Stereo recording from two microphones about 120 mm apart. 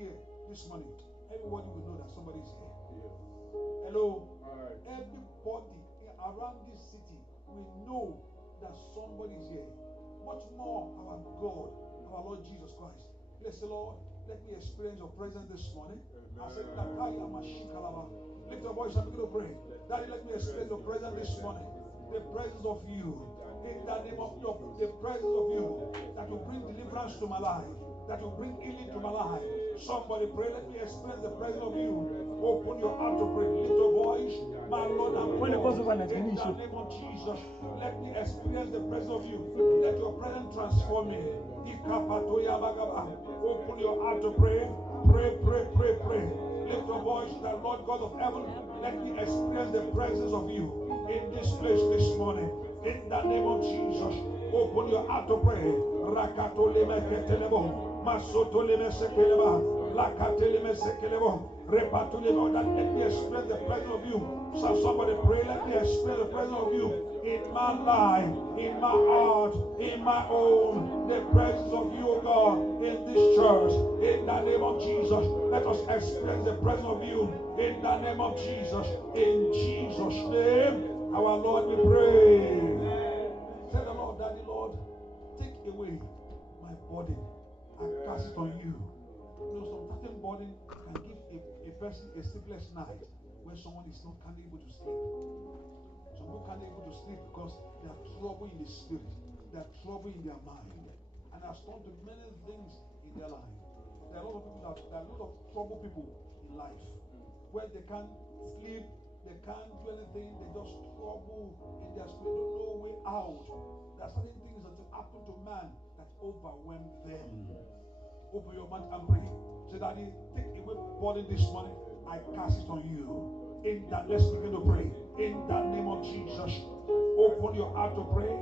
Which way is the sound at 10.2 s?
45° left (ahead or behind).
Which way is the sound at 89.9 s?
40° left (ahead or behind).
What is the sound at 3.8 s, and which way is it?
A man's voice, 40° left (ahead or behind).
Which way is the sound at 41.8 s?
45° left (ahead or behind).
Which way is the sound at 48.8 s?
45° left (ahead or behind).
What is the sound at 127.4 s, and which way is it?
A man's voice, 40° left (ahead or behind).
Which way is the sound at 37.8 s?
45° left (ahead or behind).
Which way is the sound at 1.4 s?
45° left (ahead or behind).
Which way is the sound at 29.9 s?
40° left (ahead or behind).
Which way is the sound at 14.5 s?
40° left (ahead or behind).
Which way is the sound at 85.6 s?
45° left (ahead or behind).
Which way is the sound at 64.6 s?
40° left (ahead or behind).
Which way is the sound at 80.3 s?
45° left (ahead or behind).